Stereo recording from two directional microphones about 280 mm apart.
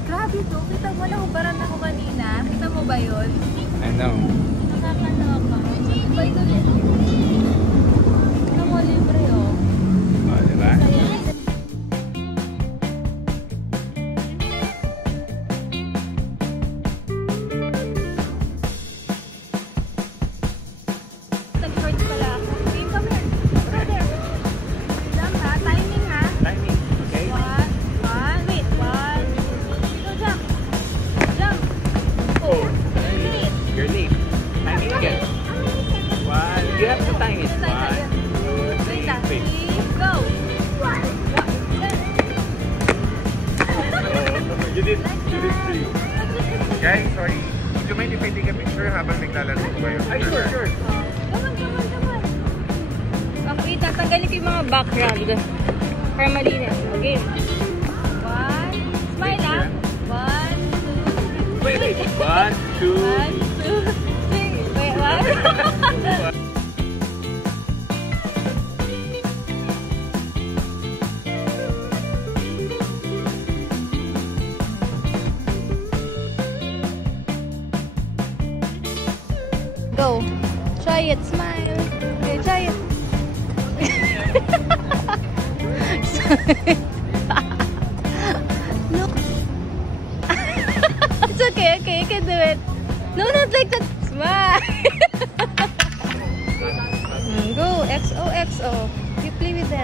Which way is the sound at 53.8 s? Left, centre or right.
Centre.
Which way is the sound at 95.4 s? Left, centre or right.
Centre.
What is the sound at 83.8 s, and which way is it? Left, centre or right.
Music, centre.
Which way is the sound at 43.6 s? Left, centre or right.
Centre.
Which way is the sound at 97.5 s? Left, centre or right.
Centre.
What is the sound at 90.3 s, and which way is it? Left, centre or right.
Music, centre.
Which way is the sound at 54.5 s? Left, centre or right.
Centre.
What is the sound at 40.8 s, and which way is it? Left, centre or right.
Music, centre.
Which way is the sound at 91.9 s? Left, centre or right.
Right.